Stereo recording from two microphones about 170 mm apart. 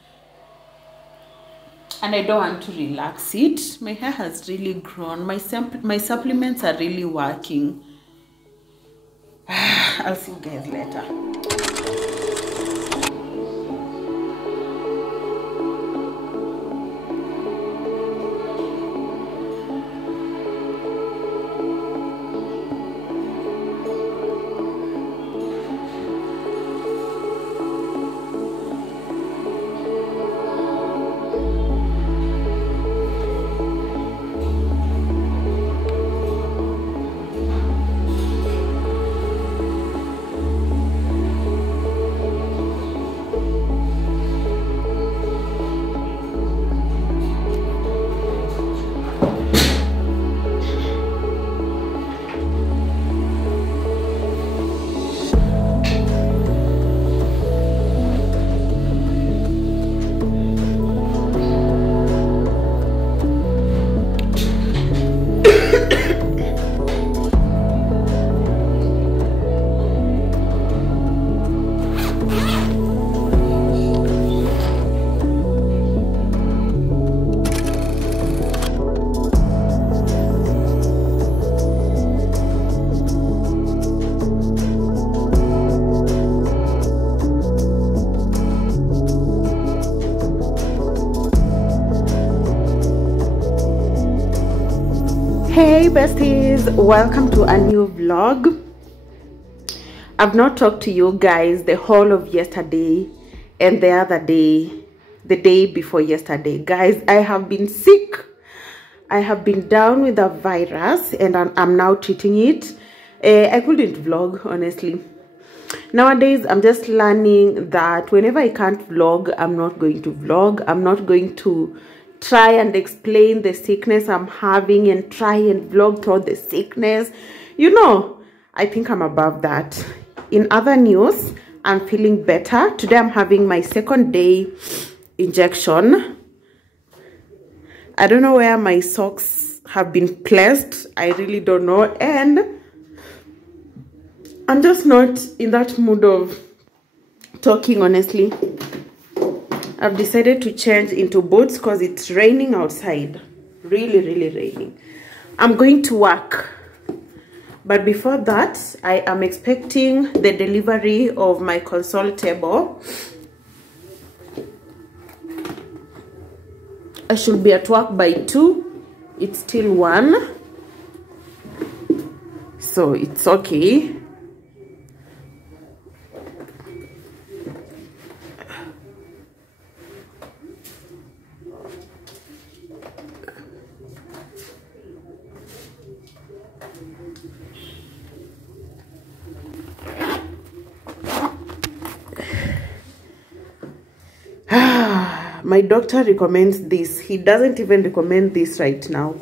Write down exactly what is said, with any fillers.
and I don't want to relax it. My hair has really grown. My my supplements are really working. I'll see you guys later. Hey besties, welcome to a new vlog. I've not talked to you guys the whole of yesterday and the other day, the day before yesterday. Guys, I have been sick. I have been down with a virus and I'm, I'm now treating it. uh, I couldn't vlog, honestly. Nowadays I'm just learning that whenever I can't vlog, I'm not going to vlog. I'm not going to try and explain the sickness I'm having and try and vlog through the sickness. You know, I think I'm above that. In other news, I'm feeling better. Today I'm having my second day injection. I don't know where my socks have been placed. I really don't know. And I'm just not in that mood of talking, honestly. I've decided to change into boots because it's raining outside. Really, really raining. I'm going to work. But before that, I am expecting the delivery of my console table. I should be at work by two. It's still one. So it's okay. My doctor recommends this. He doesn't even recommend this right now.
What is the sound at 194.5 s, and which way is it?
Gasp, centre (ahead or behind).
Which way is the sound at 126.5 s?
5° left (ahead or behind).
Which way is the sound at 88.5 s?
Centre (ahead or behind).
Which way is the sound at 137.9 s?
10° right (ahead or behind).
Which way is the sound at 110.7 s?
5° right (ahead or behind).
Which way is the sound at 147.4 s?
15° right (ahead or behind).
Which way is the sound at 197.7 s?
15° left (ahead or behind).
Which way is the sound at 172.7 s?
10° right (ahead or behind).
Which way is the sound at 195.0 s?
15° right (ahead or behind).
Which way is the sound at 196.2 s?
15° right (ahead or behind).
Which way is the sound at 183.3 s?
15° right (ahead or behind).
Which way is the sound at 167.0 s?
20° right (ahead or behind).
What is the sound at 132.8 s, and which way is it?
A woman's voice, 5° right (ahead or behind).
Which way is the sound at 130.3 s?
5° right (ahead or behind).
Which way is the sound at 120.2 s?
5° left (ahead or behind).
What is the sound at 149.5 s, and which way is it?
Speech, 10° right (ahead or behind).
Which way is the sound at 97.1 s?
15° left (ahead or behind).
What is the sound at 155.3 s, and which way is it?
A woman's voice, 20° left (ahead or behind).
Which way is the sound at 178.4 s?
10° right (ahead or behind).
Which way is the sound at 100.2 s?
5° left (ahead or behind).